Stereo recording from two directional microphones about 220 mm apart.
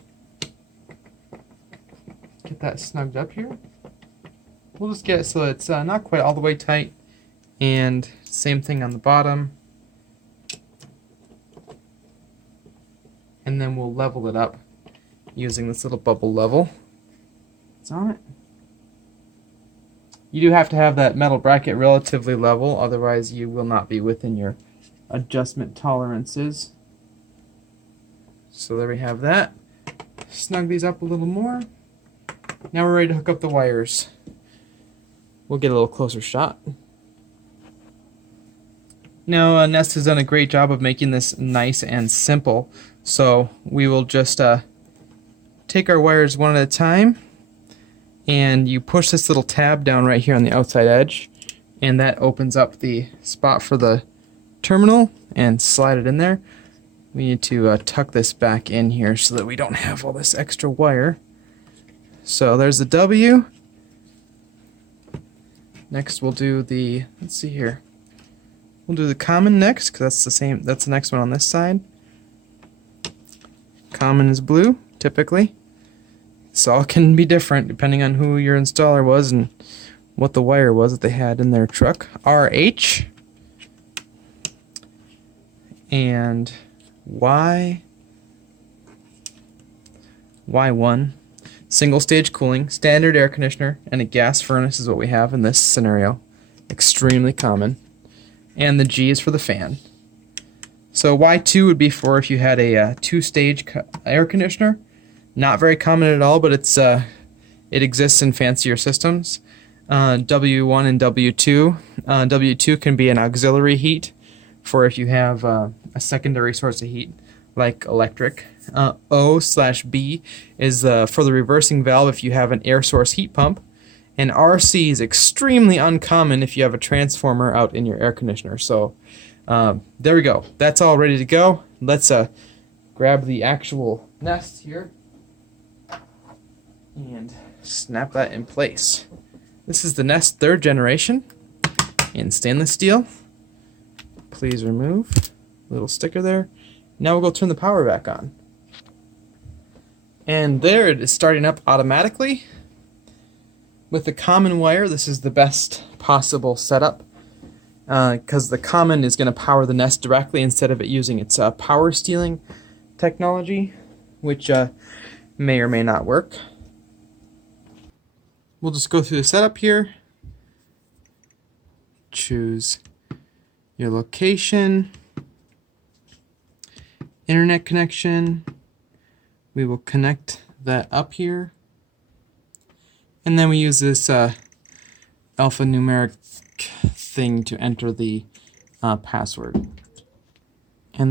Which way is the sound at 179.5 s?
35° right (ahead or behind).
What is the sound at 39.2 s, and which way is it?
Speech, 45° right (ahead or behind).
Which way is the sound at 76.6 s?
45° right (ahead or behind).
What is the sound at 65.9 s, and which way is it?
Speech, 50° right (ahead or behind).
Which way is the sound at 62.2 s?
45° right (ahead or behind).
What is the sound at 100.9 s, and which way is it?
Speech, 40° right (ahead or behind).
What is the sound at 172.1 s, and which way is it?
Speech, 35° right (ahead or behind).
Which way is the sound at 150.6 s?
30° right (ahead or behind).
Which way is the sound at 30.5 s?
40° right (ahead or behind).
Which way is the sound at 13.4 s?
40° right (ahead or behind).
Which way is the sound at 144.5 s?
40° right (ahead or behind).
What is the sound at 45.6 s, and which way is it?
Speech, 45° right (ahead or behind).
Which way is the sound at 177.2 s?
35° right (ahead or behind).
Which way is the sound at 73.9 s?
45° right (ahead or behind).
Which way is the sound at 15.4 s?
45° right (ahead or behind).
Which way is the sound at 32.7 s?
40° right (ahead or behind).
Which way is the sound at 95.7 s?
45° right (ahead or behind).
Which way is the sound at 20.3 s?
25° right (ahead or behind).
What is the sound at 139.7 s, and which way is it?
Speech, 45° right (ahead or behind).